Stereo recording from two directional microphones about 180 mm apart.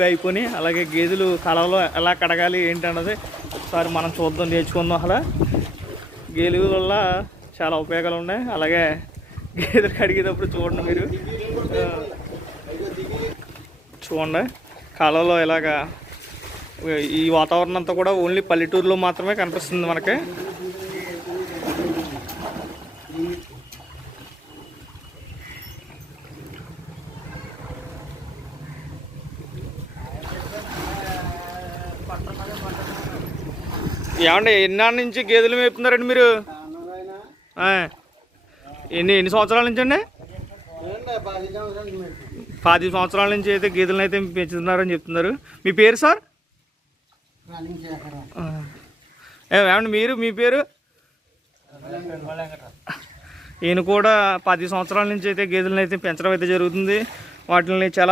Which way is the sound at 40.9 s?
35° right (ahead or behind).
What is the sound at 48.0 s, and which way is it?
Speech, centre (ahead or behind).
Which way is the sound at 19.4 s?
Centre (ahead or behind).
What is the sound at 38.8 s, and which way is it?
Speech, 5° right (ahead or behind).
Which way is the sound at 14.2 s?
Centre (ahead or behind).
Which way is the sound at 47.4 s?
25° right (ahead or behind).